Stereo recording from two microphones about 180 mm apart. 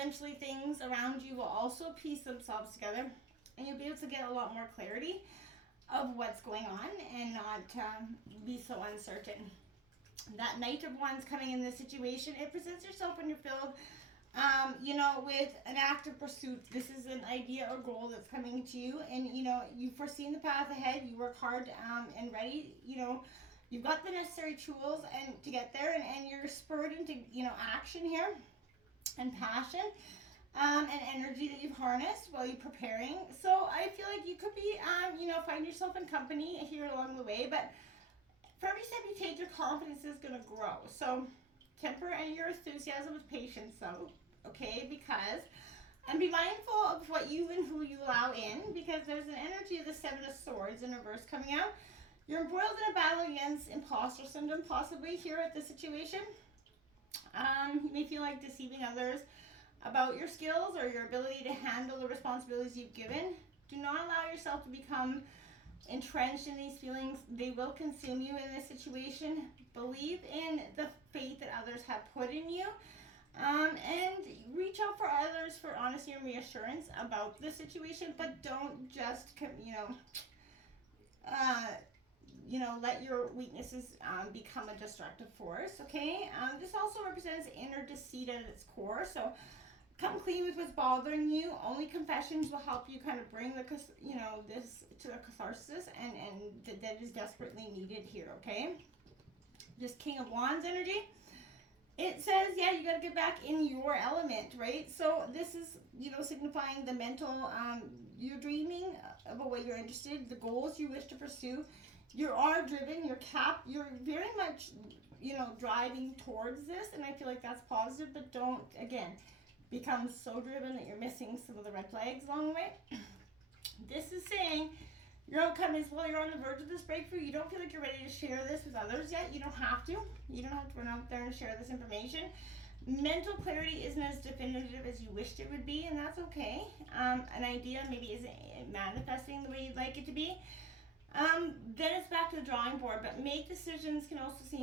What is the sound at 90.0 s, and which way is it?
Speech, 40° right (ahead or behind).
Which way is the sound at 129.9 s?
35° right (ahead or behind).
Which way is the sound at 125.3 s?
40° right (ahead or behind).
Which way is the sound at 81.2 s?
40° right (ahead or behind).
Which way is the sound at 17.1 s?
35° right (ahead or behind).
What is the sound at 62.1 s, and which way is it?
A woman's voice, 40° right (ahead or behind).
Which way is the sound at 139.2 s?
40° right (ahead or behind).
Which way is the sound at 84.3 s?
40° right (ahead or behind).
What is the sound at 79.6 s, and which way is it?
A woman's voice, 40° right (ahead or behind).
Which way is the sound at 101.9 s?
40° right (ahead or behind).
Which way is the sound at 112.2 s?
35° right (ahead or behind).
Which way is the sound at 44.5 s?
40° right (ahead or behind).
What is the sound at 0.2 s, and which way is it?
A woman's voice, 35° right (ahead or behind).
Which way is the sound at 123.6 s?
45° right (ahead or behind).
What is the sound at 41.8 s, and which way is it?
A woman's voice, 40° right (ahead or behind).